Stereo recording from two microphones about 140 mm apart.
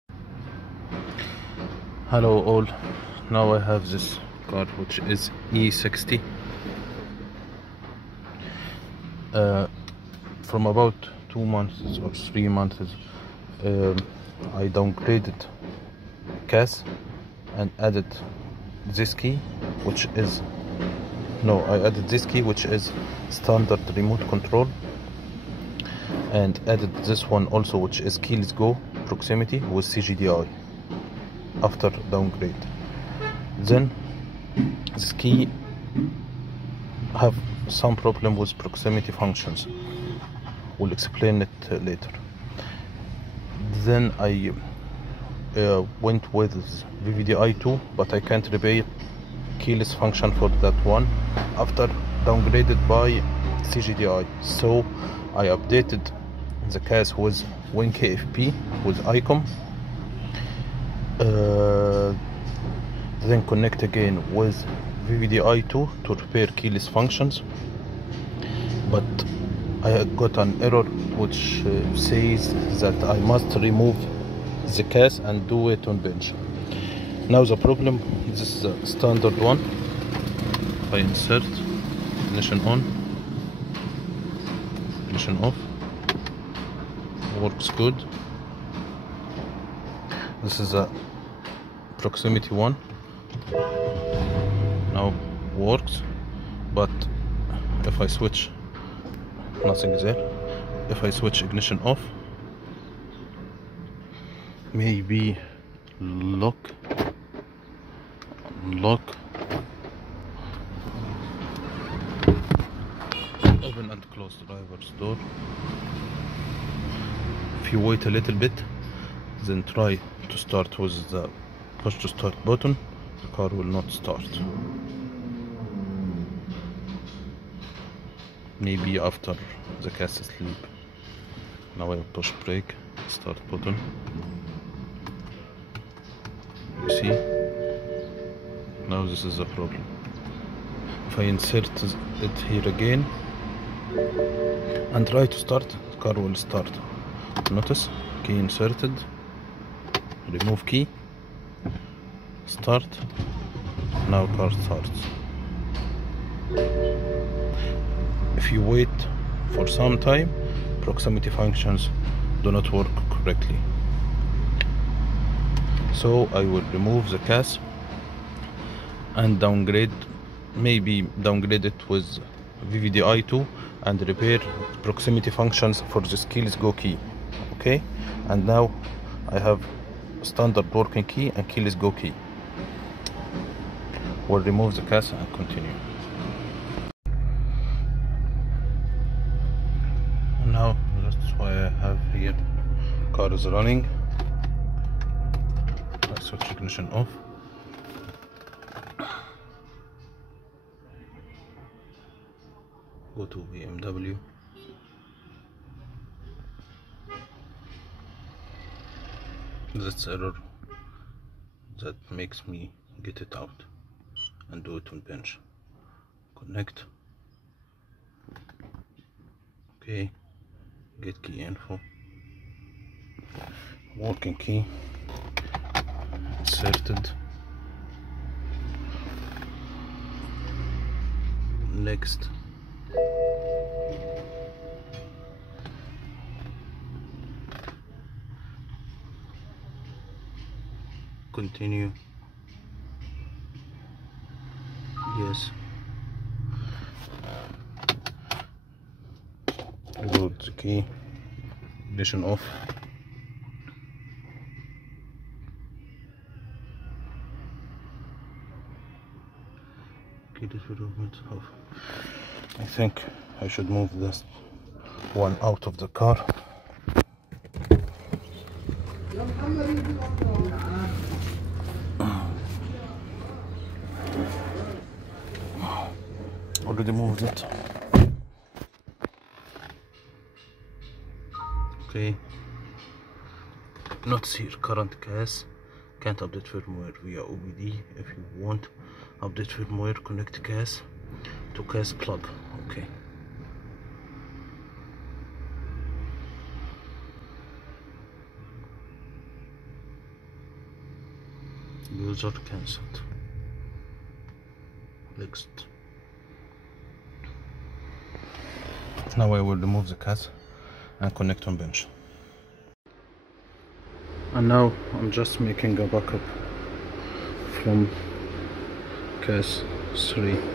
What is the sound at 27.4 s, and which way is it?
Speech, 30° left (ahead or behind).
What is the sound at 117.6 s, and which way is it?
Speech, 20° left (ahead or behind).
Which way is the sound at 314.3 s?
20° left (ahead or behind).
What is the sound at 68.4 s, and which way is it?
Vehicle, 45° left (ahead or behind).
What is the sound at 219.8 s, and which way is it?
Speech, 10° left (ahead or behind).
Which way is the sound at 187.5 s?
15° left (ahead or behind).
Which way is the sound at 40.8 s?
30° left (ahead or behind).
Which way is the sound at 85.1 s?
30° left (ahead or behind).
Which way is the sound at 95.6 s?
20° left (ahead or behind).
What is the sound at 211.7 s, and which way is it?
Speech, 10° left (ahead or behind).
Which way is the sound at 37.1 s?
30° left (ahead or behind).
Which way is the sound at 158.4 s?
20° left (ahead or behind).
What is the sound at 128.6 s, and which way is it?
Speech, 20° left (ahead or behind).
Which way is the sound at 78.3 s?
35° left (ahead or behind).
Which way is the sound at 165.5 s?
30° left (ahead or behind).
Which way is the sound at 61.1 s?
30° left (ahead or behind).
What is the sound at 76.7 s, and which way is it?
Bee, 55° left (ahead or behind).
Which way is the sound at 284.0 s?
10° left (ahead or behind).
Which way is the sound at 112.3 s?
10° right (ahead or behind).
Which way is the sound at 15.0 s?
20° left (ahead or behind).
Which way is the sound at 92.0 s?
25° left (ahead or behind).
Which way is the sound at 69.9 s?
25° left (ahead or behind).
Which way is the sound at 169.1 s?
10° left (ahead or behind).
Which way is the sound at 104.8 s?
25° left (ahead or behind).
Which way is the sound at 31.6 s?
20° left (ahead or behind).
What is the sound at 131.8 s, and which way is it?
Speech, 15° left (ahead or behind).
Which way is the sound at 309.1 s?
10° left (ahead or behind).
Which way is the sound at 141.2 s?
15° left (ahead or behind).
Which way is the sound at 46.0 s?
25° left (ahead or behind).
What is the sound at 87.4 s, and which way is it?
Speech, 30° left (ahead or behind).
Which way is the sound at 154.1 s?
15° left (ahead or behind).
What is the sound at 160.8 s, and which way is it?
Speech, 20° left (ahead or behind).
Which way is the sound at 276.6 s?
20° right (ahead or behind).